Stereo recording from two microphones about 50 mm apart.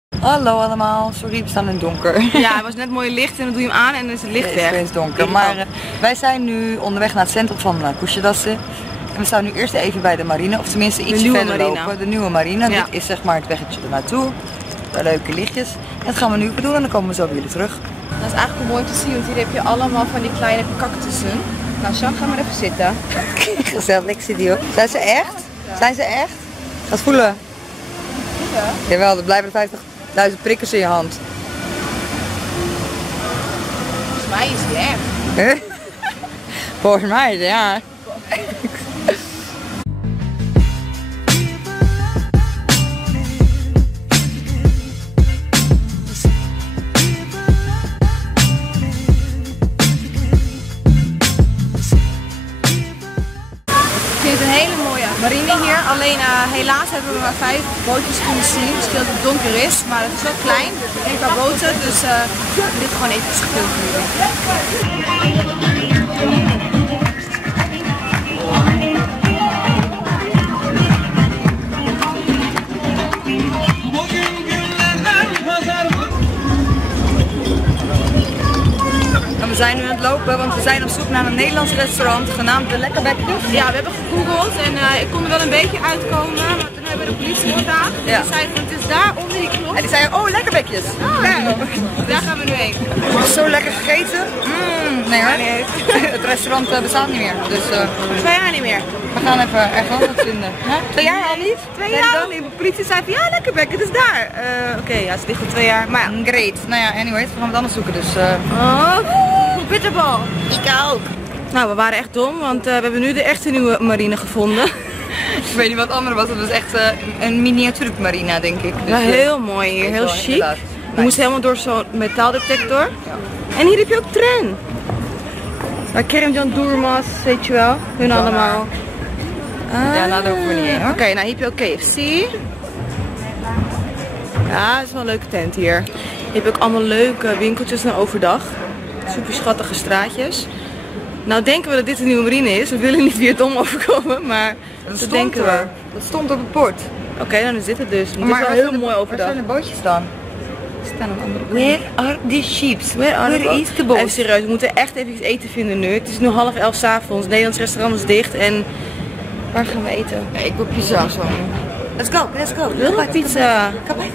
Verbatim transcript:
Hallo allemaal, sorry we staan in het donker. Ja, het was net mooi licht en dan doe je hem aan en dan is het licht weg. Het is opeens donker, maar uh, wij zijn nu onderweg naar het centrum van uh, Kuşadası. En we staan nu eerst even bij de marine, of tenminste iets verder marina. lopen. De nieuwe marina, ja. Dit is zeg maar het weggetje ernaartoe. De leuke lichtjes. En dat gaan we nu doen en dan komen we zo bij jullie terug. Dat is eigenlijk mooi te zien, want hier heb je allemaal van die kleine cactussen. Nou Jean, ga maar even zitten. Gezellig, ik zit hier. Zijn ze echt? Ja. Zijn ze echt? Ga het voelen. Ja. Jawel, er blijven er vijftigduizend prikkers in je hand. Volgens mij is hij echt. Volgens mij, ja. Marine hier, alleen uh, helaas hebben we maar vijf bootjes kunnen zien, misschien dat het donker is, maar het is wel klein, een paar boten, dus uh, we hebben dit gewoon even gefilmd voor jullie. We zijn nu aan het lopen, want we zijn op zoek naar een Nederlands restaurant genaamd De Lekkerbekjes. Ja, we hebben gegoogeld en uh, ik kon er wel een beetje uitkomen, maar toen hebben we de politie gedaagd en ja. Die zei van het is daar onder die knop. En die zei oh Lekkerbekjes. Oh, ja. Daar gaan we nu heen. Het is zo lekker gegeten. Mm, nee hoor, nee. Het restaurant uh, bestaat niet meer. Dus, uh, Twee jaar niet meer. We gaan even ergens anders vinden. Huh? Twee jaar al niet? Twee jaar al niet. De politie zei van ja Lekkerbek, het is daar. Uh, Oké, okay, ja, het ligt al twee jaar. Maar ja. Great. Nou ja, anyways, we gaan het anders zoeken dus. Uh... Oh. Bitterbal. Ik ook. Nou, we waren echt dom, want uh, we hebben nu de echte nieuwe marine gevonden. Ik weet niet wat het andere was, het was echt uh, een miniatuur marina denk ik. Dus, ja, heel uh, mooi hier, heel chic. Je nice. moest helemaal door zo'n metaaldetector. Ja. En hier heb je ook tren. Waar Keremcan Durmaz, weet je wel, hun ja, allemaal. Ah. Ja, nou daar hoeven we niet heen hoor. Oké, okay, nou hier heb je ook K F C. Ja, het is wel een leuke tent hier. Je hebt ook allemaal leuke winkeltjes naar overdag. Super schattige straatjes. Nou denken we dat dit een nieuwe marine is. We willen niet weer dom overkomen, maar dat, dat denken we. Dat stond op het bord. Oké, okay, dan is dit het dus. Het maar is wel heel de, mooi overdag. Waar zijn de bootjes dan? Er staan een andere bootjes. Where are the ships? Where are Where the is the boat? Even serieus, we moeten echt even iets eten vinden nu. Het is nu half elf 's avonds. Het Nederlands restaurant is dicht en waar gaan we eten? Ja, ik wil pizza zo. Let's go, let's go. Wil pizza?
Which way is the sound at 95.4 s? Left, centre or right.
Left.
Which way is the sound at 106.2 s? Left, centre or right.
Centre.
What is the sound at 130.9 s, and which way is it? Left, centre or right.
Speech, centre.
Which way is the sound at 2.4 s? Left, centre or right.
Centre.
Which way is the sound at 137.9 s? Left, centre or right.
Centre.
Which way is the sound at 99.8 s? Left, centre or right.
Centre.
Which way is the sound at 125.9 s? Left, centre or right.
Left.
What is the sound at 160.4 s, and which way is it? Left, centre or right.
Speech, right.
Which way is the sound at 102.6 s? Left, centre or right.
Left.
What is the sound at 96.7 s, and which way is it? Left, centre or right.
Speech, centre.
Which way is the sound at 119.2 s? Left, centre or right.
Centre.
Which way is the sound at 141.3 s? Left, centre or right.
Centre.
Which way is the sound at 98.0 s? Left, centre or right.
Left.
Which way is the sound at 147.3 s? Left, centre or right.
Centre.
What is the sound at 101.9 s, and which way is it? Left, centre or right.
Speech, centre.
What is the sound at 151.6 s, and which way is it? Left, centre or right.
A woman's voice, centre.